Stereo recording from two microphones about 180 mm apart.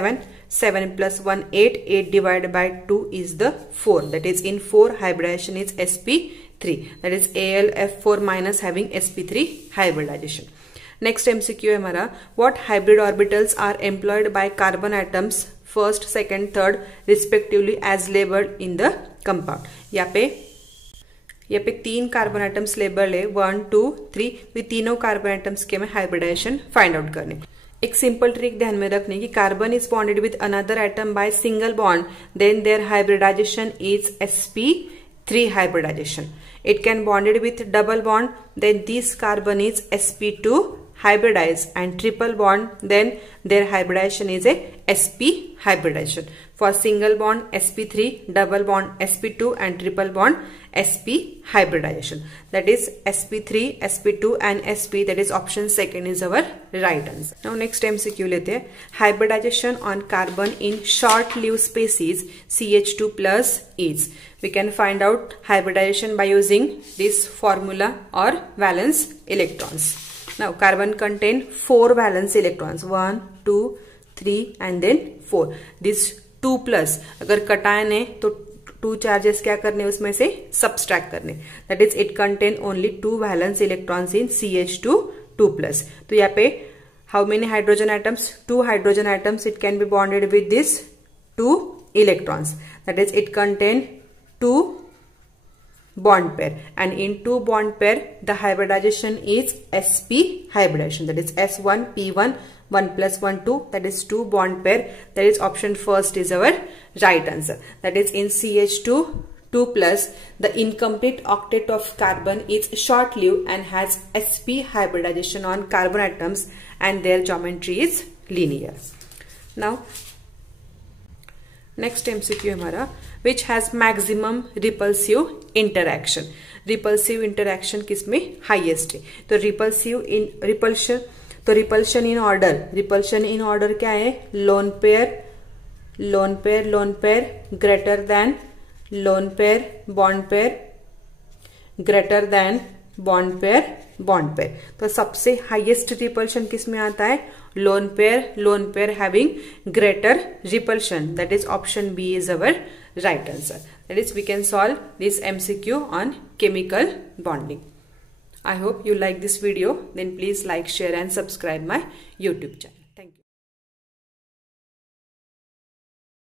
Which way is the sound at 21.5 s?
Centre (ahead or behind).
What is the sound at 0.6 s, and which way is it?
Speech, centre (ahead or behind).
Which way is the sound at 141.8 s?
25° left (ahead or behind).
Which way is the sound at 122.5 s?
Centre (ahead or behind).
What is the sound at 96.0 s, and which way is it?
Speech, 15° left (ahead or behind).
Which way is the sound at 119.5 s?
5° left (ahead or behind).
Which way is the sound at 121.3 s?
5° right (ahead or behind).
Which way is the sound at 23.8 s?
Centre (ahead or behind).